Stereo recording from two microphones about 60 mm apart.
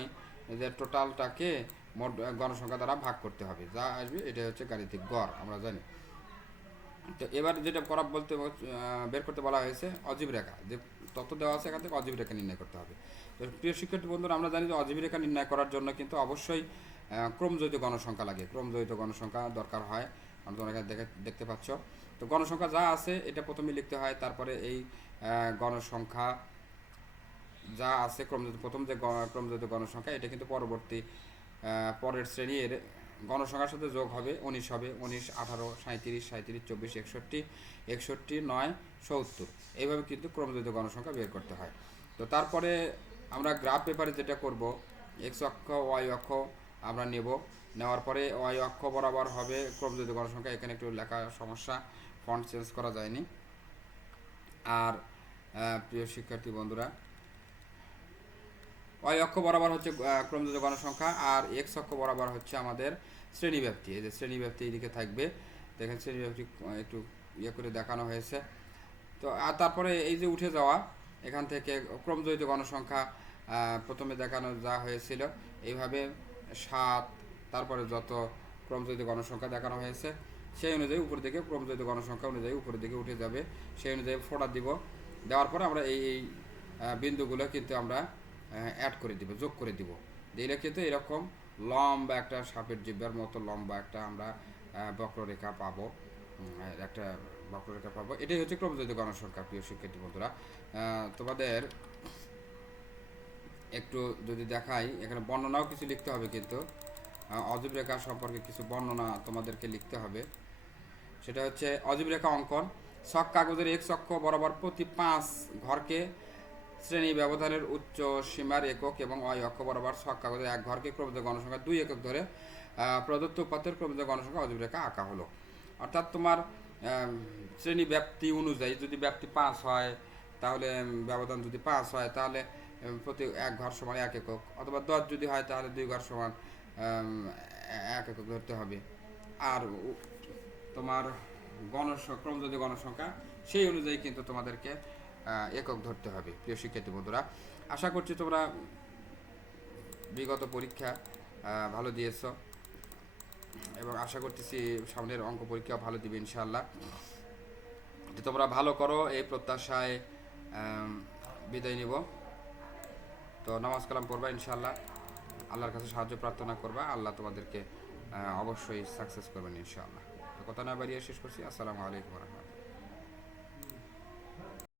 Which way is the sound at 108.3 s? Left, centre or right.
Right.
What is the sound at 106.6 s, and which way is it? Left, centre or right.
Typing, left.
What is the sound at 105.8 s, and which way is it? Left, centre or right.
Speech, centre.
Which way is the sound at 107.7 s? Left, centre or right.
Centre.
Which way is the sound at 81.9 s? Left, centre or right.
Centre.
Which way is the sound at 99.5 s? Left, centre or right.
Centre.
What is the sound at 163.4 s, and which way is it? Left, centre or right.
Speech, centre.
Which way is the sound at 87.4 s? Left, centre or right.
Centre.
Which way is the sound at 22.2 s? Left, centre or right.
Centre.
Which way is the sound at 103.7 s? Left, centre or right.
Centre.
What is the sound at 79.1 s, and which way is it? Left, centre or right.
A man's voice, centre.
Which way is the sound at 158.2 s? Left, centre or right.
Centre.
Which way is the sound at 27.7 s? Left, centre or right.
Centre.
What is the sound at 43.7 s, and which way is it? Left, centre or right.
Speech, centre.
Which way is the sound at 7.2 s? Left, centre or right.
Centre.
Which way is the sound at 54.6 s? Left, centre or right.
Centre.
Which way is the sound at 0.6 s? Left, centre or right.
Centre.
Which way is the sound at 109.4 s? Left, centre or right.
Centre.